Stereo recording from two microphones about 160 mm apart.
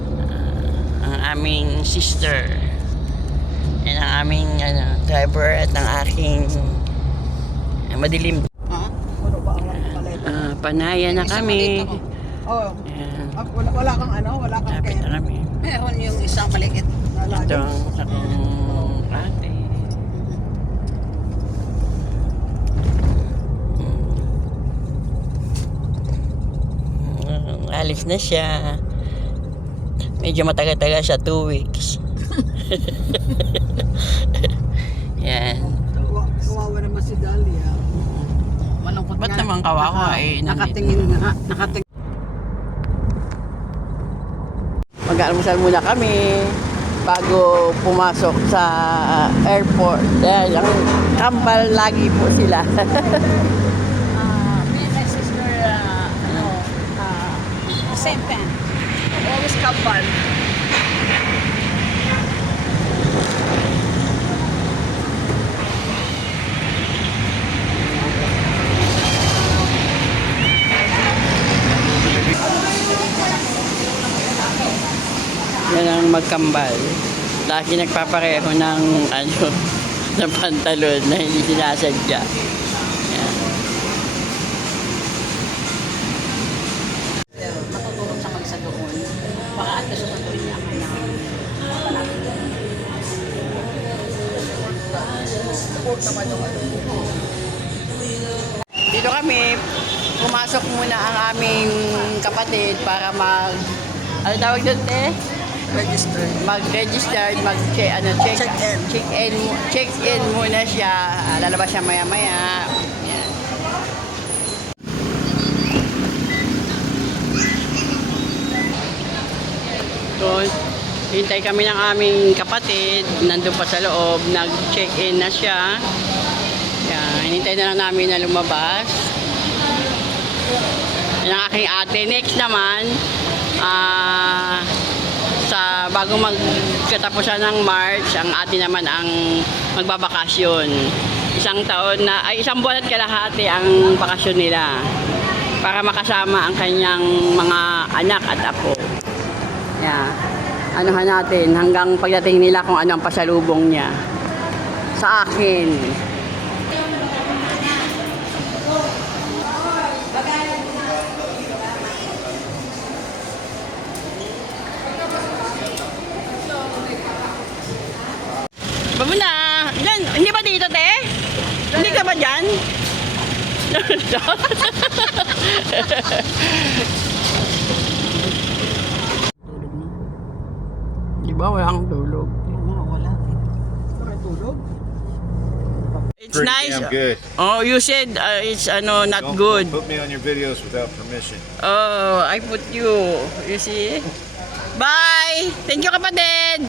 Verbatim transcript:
uh, ang aming sister and ang aming ano, driver at ang aking uh, madilim. Uh, panaya na kami. Oh. Uh, wala, wala kang ano, wala kang kapit na kami. Meron yung isang paligid. Ito ang akong ate. Uh, alis na siya. Medyo matagal-tagal siya, two weeks. Yan. Kawawa naman si Dalia. Malungkot ba't naman kawawa eh? Nakatingin nga. Nakatingin. Mag-almusal muna kami bago pumasok sa airport. Dahil ang kambal lagi po sila. uh, me and my sister, uh, ano, uh, same pen. Always kambal. Yan ang magkambal. Lagi nagpapareho ng ano, ng pantalon na hindi sinasadya. Yan. Matutulog sa magsa doon. Baka at nasusunod niya kaya dito kami. Pumasok muna ang aming kapatid para mag ano tawag doon eh? Register. Mag-register, mag-check ano, check, check in. Check in, check in muna siya. Lalabas siya maya-maya. Yan. So, hintay kami ng aming kapatid. Nandun pa sa loob. Nag-check in na siya. Yan. Hintay na lang namin na lumabas. Yan ang aking ate. Next naman, ah... Uh, sa bago magkatapusan ng March, ang atin naman ang magbabakasyon. Isang taon na, ay isang buwan at kalahati ang bakasyon nila para makasama ang kanyang mga anak at apo. Yeah. Anuhan natin hanggang pagdating nila kung ano ang pasalubong niya sa akin. Babo na! Diyan! Hindi ba dito, te? Hindi ka ba dyan? Di ba wala kang tulog? Oo, wala. Wala tulog? It's pretty nice. Good. Oh, you said uh, it's ano not Don't good. Put me on your videos without permission. Oh, I put you. You see? Bye! Thank you, kapatid!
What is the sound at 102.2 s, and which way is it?
Speech, 20° right (ahead or behind).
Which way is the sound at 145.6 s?
10° left (ahead or behind).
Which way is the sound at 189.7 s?
15° left (ahead or behind).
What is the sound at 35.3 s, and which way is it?
Vehicle, centre (ahead or behind).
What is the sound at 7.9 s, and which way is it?
Speech, 5° left (ahead or behind).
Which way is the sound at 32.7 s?
5° right (ahead or behind).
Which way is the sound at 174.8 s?
5° left (ahead or behind).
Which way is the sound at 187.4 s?
Centre (ahead or behind).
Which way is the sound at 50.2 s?
30° left (ahead or behind).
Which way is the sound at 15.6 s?
85° left.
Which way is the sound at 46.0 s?
10° left (ahead or behind).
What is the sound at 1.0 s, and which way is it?
Speech, centre (ahead or behind).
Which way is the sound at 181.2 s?
15° left (ahead or behind).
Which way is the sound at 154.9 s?
20° left (ahead or behind).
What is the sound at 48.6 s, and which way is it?
Speech, 20° left (ahead or behind).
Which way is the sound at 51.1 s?
15° left (ahead or behind).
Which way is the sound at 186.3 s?
Centre (ahead or behind).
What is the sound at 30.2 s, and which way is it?
Speech, centre (ahead or behind).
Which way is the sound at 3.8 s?
10° left (ahead or behind).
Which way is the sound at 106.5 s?
10° right (ahead or behind).